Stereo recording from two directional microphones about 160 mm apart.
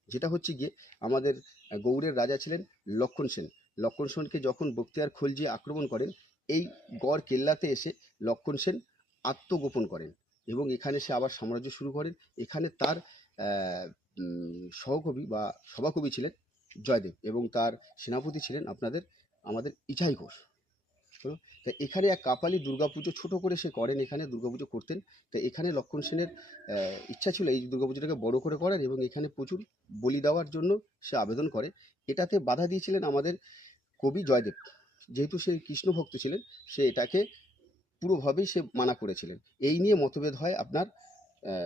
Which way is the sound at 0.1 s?
15° left (ahead or behind).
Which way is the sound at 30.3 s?
55° left (ahead or behind).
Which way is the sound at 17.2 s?
25° left (ahead or behind).